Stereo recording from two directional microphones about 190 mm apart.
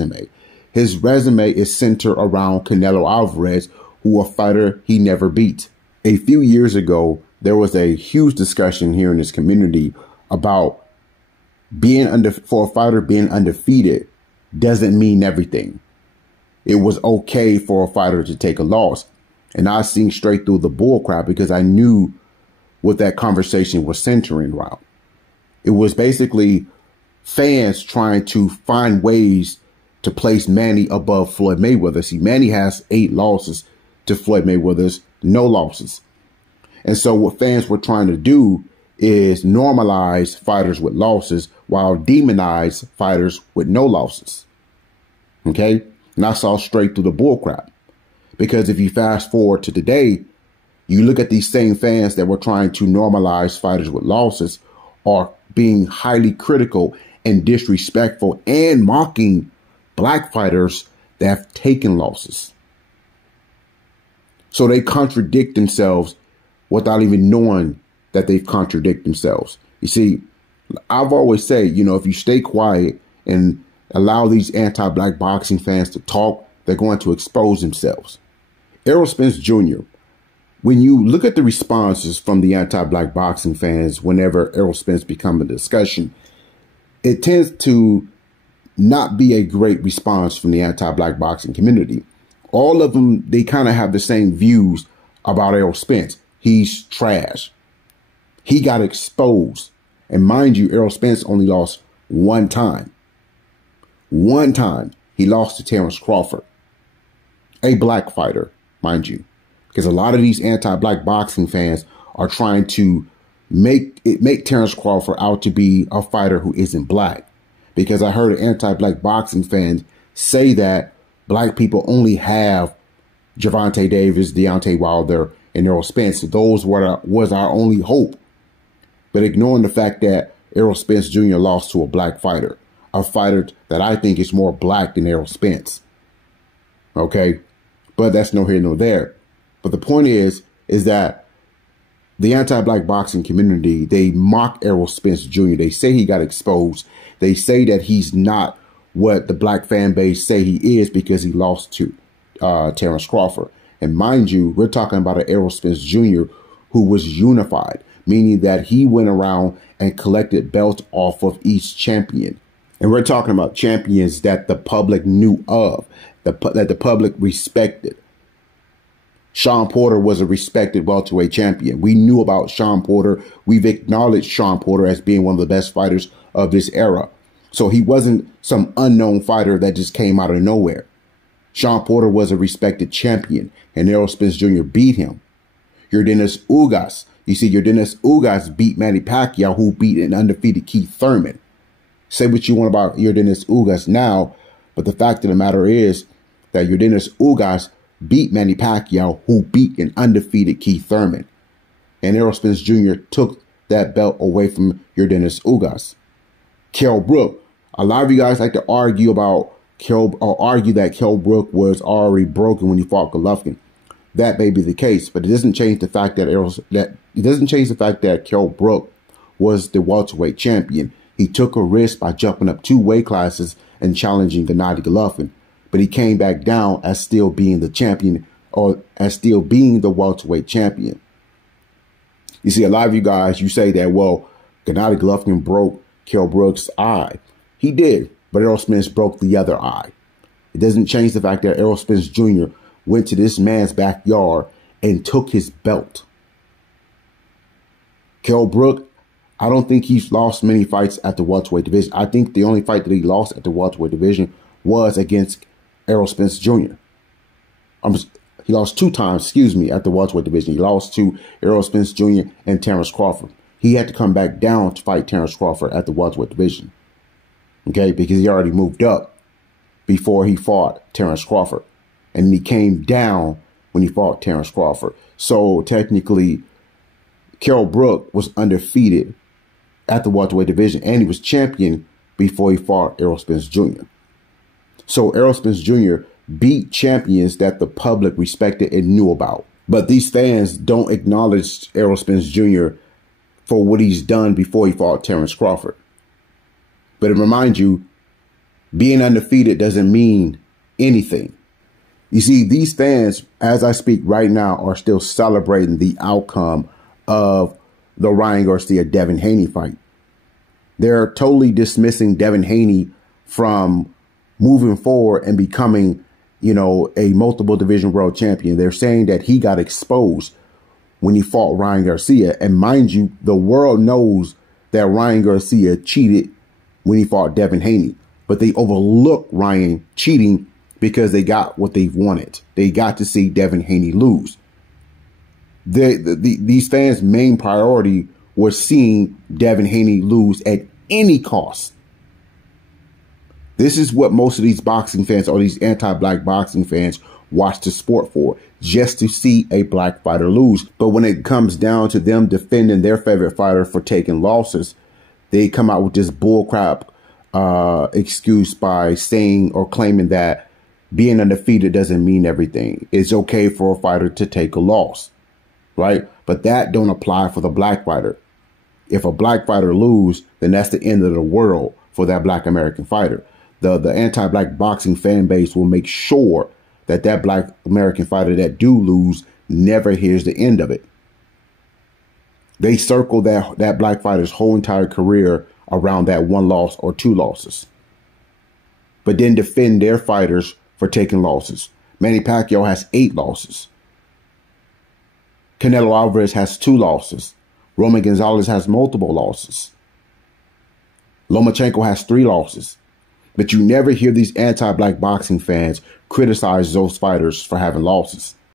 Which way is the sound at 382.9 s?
30° left (ahead or behind).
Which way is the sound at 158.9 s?
30° left (ahead or behind).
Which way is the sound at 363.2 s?
25° left (ahead or behind).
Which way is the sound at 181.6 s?
30° left (ahead or behind).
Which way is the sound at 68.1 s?
30° left (ahead or behind).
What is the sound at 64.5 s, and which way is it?
Speech, 25° left (ahead or behind).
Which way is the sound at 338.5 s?
55° left (ahead or behind).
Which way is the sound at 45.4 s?
35° left (ahead or behind).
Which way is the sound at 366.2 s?
30° left (ahead or behind).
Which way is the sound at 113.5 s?
30° left (ahead or behind).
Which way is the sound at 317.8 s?
25° left (ahead or behind).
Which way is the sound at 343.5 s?
30° left (ahead or behind).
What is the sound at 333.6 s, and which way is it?
Speech, 55° left (ahead or behind).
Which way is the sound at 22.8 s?
30° left (ahead or behind).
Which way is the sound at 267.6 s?
35° left (ahead or behind).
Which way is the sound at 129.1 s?
30° left (ahead or behind).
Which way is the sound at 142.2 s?
30° left (ahead or behind).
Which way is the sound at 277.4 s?
35° left (ahead or behind).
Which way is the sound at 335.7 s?
30° left (ahead or behind).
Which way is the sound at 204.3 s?
30° left (ahead or behind).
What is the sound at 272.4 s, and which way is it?
Speech, 35° left (ahead or behind).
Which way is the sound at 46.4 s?
30° left (ahead or behind).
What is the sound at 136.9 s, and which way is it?
Speech, 35° left (ahead or behind).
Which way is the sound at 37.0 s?
30° left (ahead or behind).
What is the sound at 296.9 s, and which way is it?
Speech, 30° left (ahead or behind).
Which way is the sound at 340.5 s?
30° left (ahead or behind).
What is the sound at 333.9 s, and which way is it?
Speech, 30° left (ahead or behind).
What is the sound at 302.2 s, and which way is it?
Speech, 25° left (ahead or behind).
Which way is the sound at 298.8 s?
30° left (ahead or behind).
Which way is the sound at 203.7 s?
30° left (ahead or behind).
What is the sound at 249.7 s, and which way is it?
Speech, 35° left (ahead or behind).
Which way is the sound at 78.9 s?
35° left (ahead or behind).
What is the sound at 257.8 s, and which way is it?
Speech, 35° left (ahead or behind).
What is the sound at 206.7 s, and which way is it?
Speech, 35° left (ahead or behind).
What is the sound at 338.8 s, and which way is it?
Speech, 30° left (ahead or behind).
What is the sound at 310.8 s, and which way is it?
Speech, 25° left (ahead or behind).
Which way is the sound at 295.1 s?
30° left (ahead or behind).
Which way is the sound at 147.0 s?
30° left (ahead or behind).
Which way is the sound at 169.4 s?
30° left (ahead or behind).